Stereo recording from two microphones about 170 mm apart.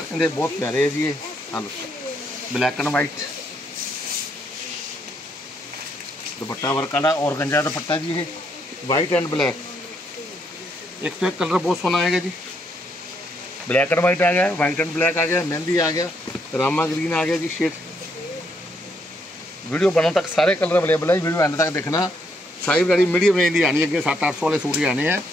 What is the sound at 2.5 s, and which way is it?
Speech, centre (ahead or behind).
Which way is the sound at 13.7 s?
10° left (ahead or behind).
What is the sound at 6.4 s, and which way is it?
Speech, 20° left (ahead or behind).